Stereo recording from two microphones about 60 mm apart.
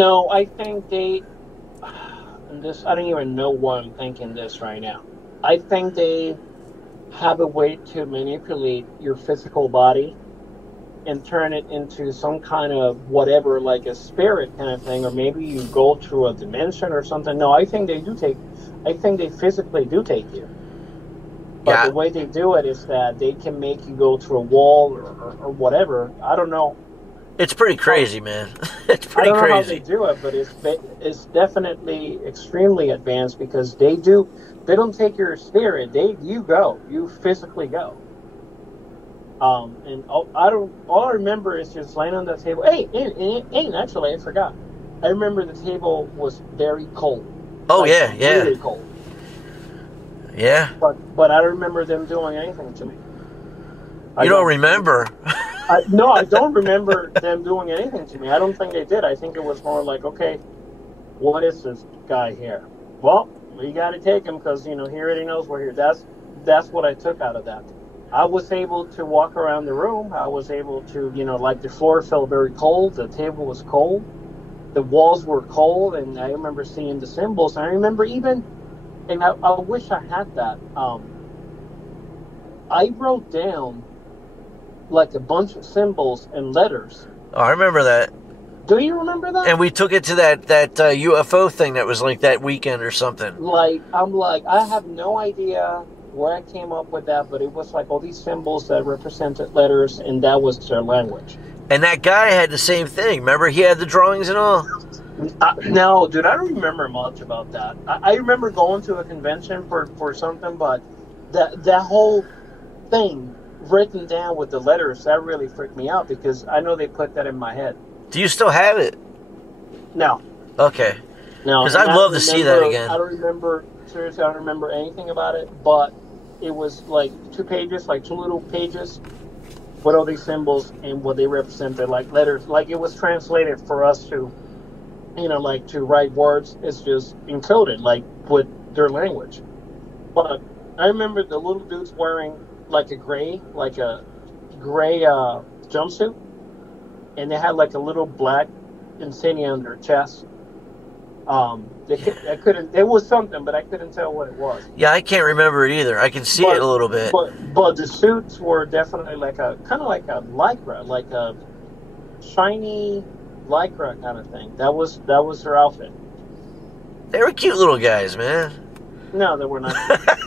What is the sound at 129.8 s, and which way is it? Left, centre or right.
Speech, centre.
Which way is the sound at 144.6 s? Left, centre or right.
Centre.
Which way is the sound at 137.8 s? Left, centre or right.
Centre.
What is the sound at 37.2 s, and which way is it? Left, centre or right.
Speech, centre.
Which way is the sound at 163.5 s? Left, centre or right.
Left.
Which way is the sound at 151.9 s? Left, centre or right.
Centre.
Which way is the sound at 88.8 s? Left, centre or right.
Left.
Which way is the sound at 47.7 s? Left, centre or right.
Centre.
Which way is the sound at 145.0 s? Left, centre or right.
Centre.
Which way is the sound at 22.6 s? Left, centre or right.
Left.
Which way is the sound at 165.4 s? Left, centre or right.
Centre.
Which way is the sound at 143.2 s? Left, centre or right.
Left.